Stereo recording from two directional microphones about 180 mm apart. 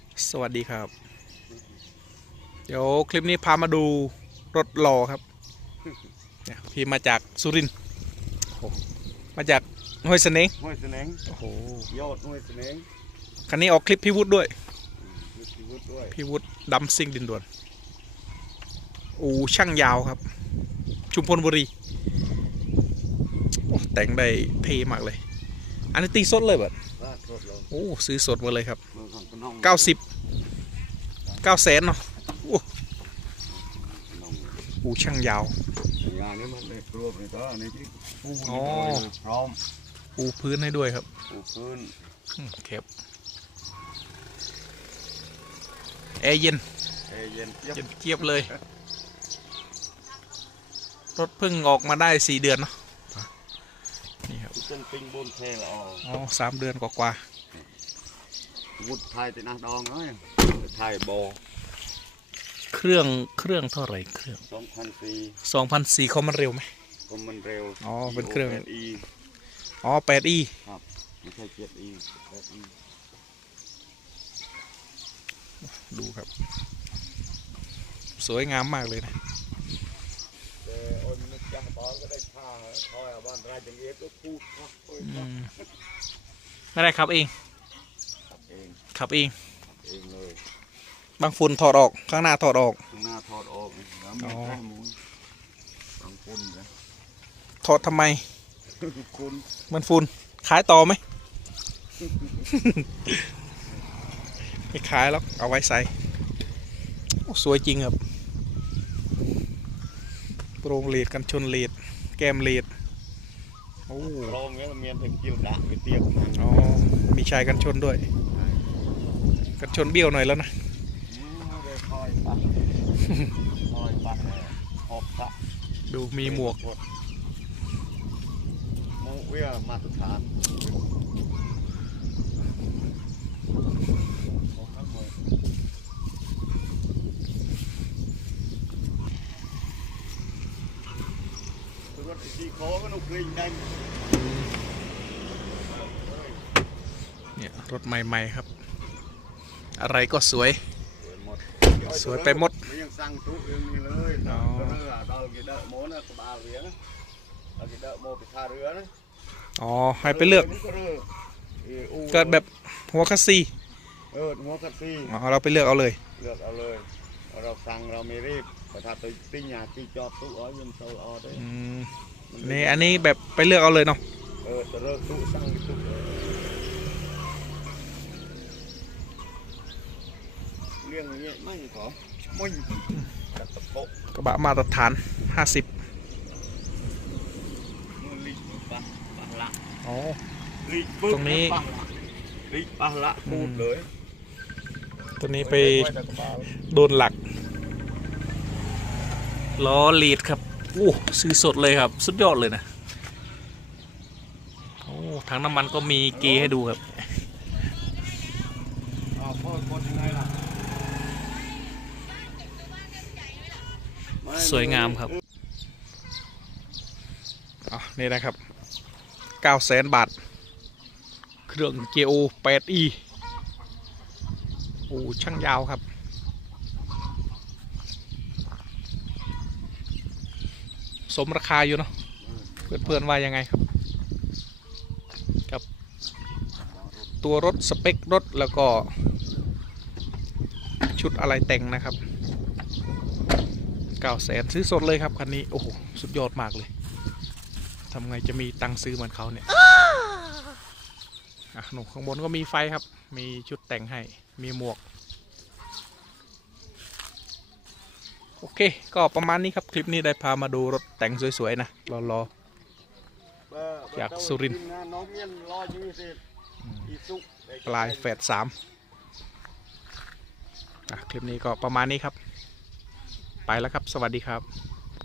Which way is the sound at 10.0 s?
5° right (ahead or behind).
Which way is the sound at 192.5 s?
40° right (ahead or behind).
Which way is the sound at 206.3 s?
5° right (ahead or behind).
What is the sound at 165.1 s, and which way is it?
Speech, 5° right (ahead or behind).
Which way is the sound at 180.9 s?
45° right (ahead or behind).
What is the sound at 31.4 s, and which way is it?
Speech, centre (ahead or behind).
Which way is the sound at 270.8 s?
Centre (ahead or behind).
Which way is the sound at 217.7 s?
5° right (ahead or behind).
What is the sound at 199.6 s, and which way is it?
Speech, 10° right (ahead or behind).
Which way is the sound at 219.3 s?
10° right (ahead or behind).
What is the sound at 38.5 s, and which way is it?
Speech, centre (ahead or behind).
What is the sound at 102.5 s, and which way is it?
Speech, 5° right (ahead or behind).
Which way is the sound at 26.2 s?
20° left (ahead or behind).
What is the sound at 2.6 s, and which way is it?
Speech, centre (ahead or behind).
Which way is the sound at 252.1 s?
5° left (ahead or behind).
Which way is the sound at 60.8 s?
65° right (ahead or behind).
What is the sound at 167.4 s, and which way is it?
Speech, 40° left (ahead or behind).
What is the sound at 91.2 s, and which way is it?
Speech, 5° right (ahead or behind).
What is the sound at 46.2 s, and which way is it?
Speech, 15° right (ahead or behind).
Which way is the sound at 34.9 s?
10° right (ahead or behind).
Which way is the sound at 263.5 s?
5° left (ahead or behind).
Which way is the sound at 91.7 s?
Centre (ahead or behind).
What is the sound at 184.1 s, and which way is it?
Speech, 25° right (ahead or behind).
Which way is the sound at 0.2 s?
Centre (ahead or behind).